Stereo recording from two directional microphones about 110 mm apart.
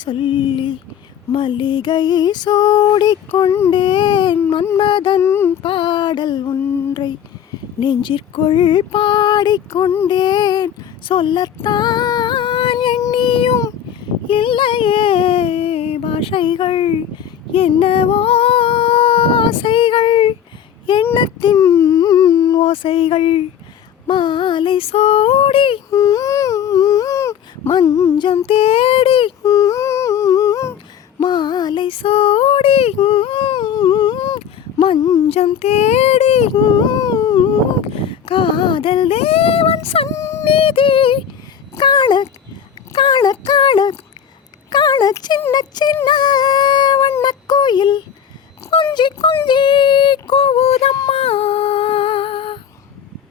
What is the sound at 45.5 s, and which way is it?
Music, 40° left (ahead or behind).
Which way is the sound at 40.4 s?
55° left (ahead or behind).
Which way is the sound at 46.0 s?
40° left (ahead or behind).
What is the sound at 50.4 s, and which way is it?
Female singing, 65° left (ahead or behind).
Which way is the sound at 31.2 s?
45° left (ahead or behind).